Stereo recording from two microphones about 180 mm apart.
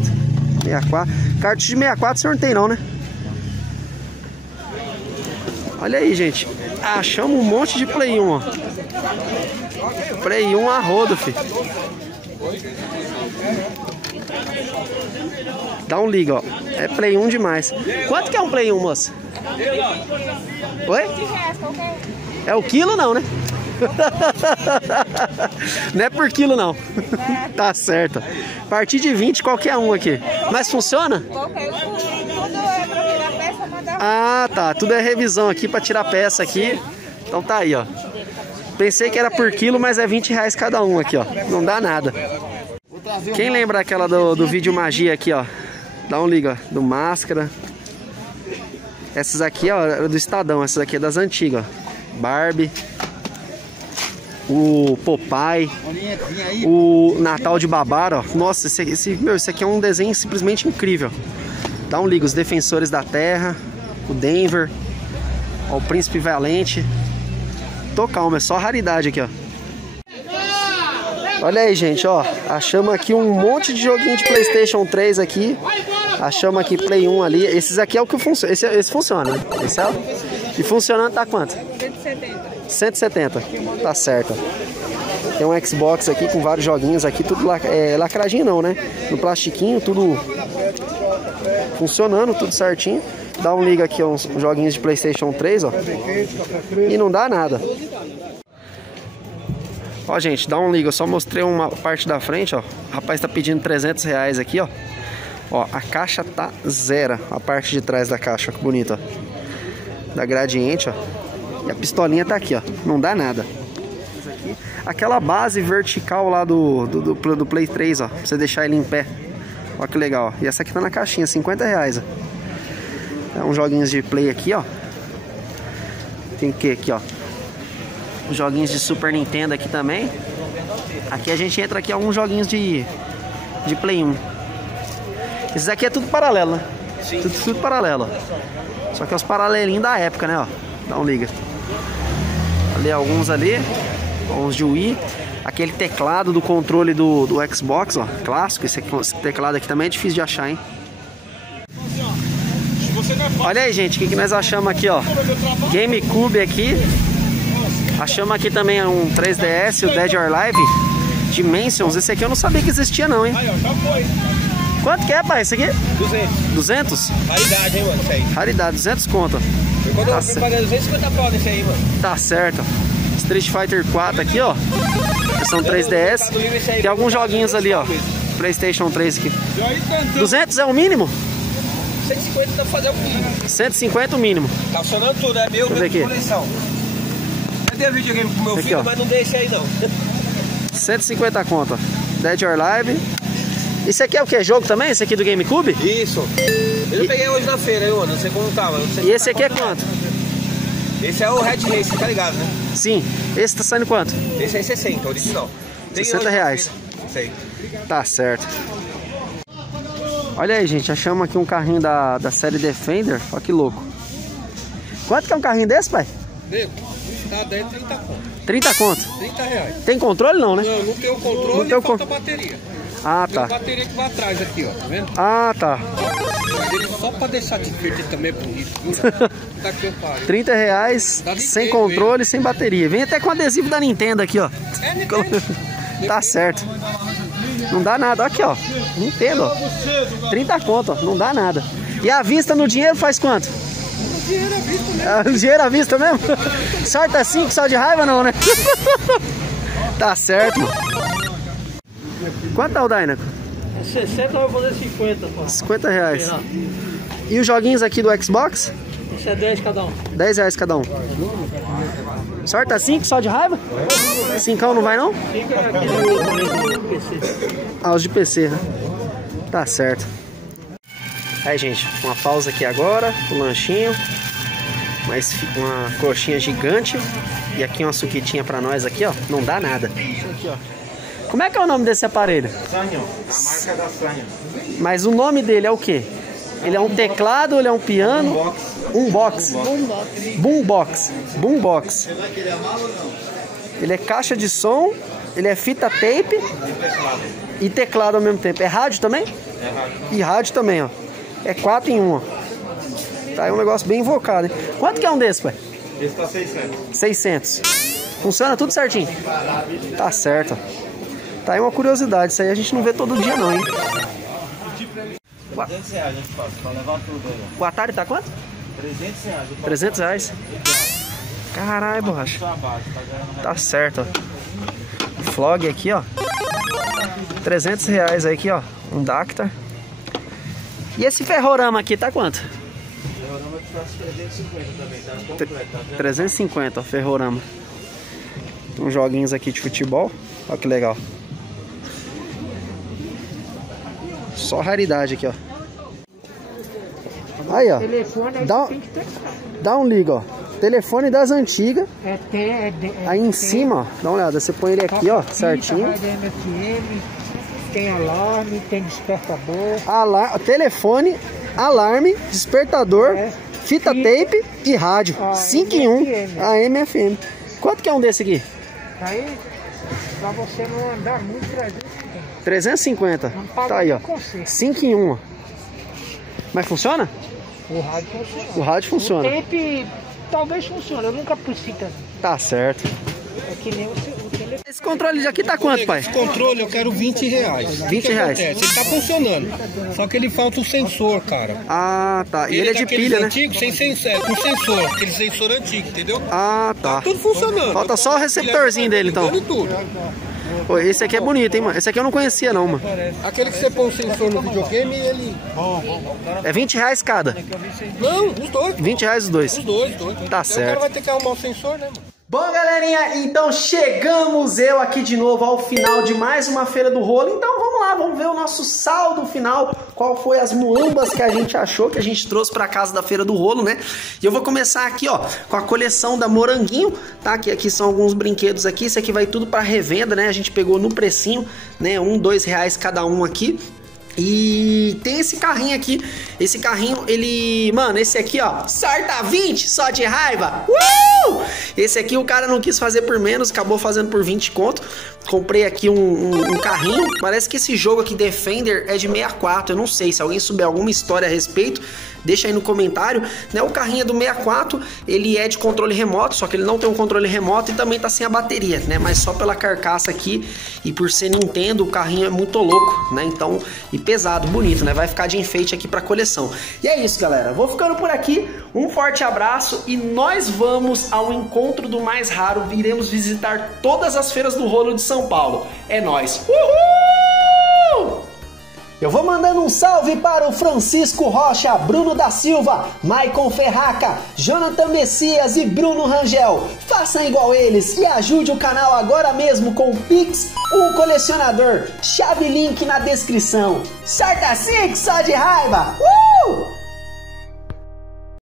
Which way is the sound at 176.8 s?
5° left (ahead or behind).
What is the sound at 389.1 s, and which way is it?
Speech, 55° left (ahead or behind).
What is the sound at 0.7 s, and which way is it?
Speech, 15° left (ahead or behind).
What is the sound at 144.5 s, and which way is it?
Speech, 5° left (ahead or behind).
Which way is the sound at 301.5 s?
Centre (ahead or behind).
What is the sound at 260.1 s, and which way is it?
Speech, 20° left (ahead or behind).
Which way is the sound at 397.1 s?
35° left (ahead or behind).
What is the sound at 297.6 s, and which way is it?
Speech, 5° left (ahead or behind).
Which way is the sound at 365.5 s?
5° right (ahead or behind).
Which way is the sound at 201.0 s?
15° left (ahead or behind).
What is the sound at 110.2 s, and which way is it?
Speech, 5° left (ahead or behind).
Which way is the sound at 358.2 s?
40° left (ahead or behind).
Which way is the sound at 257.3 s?
25° left (ahead or behind).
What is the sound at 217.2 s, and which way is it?
Speech, 55° left (ahead or behind).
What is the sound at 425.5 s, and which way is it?
Speech, 15° left (ahead or behind).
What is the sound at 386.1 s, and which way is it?
Speech, 50° left (ahead or behind).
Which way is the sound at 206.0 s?
20° left (ahead or behind).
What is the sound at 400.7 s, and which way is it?
Speech, 5° left (ahead or behind).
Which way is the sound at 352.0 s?
50° left (ahead or behind).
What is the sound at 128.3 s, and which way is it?
Speech, centre (ahead or behind).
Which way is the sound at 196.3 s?
Centre (ahead or behind).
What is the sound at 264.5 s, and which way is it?
Speech, 15° left (ahead or behind).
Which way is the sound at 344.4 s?
Centre (ahead or behind).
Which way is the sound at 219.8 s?
25° left (ahead or behind).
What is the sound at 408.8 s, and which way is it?
Speech, 5° left (ahead or behind).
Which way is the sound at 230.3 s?
10° left (ahead or behind).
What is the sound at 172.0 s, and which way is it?
Speech, 5° left (ahead or behind).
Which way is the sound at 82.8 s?
Centre (ahead or behind).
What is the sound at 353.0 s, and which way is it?
Speech, 15° right (ahead or behind).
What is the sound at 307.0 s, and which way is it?
Speech, 10° left (ahead or behind).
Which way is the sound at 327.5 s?
15° left (ahead or behind).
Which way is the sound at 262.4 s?
15° left (ahead or behind).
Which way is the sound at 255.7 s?
15° left (ahead or behind).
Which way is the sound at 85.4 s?
Centre (ahead or behind).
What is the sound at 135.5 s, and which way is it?
Speech, 5° left (ahead or behind).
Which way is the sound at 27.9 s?
5° left (ahead or behind).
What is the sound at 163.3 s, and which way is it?
Speech, 45° left (ahead or behind).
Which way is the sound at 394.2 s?
Centre (ahead or behind).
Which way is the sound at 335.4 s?
Centre (ahead or behind).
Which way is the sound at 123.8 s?
15° left (ahead or behind).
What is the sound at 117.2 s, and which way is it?
Speech, 5° left (ahead or behind).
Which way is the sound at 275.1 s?
5° right (ahead or behind).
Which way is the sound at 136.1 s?
20° left (ahead or behind).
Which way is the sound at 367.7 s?
25° right (ahead or behind).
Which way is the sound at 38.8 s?
10° left (ahead or behind).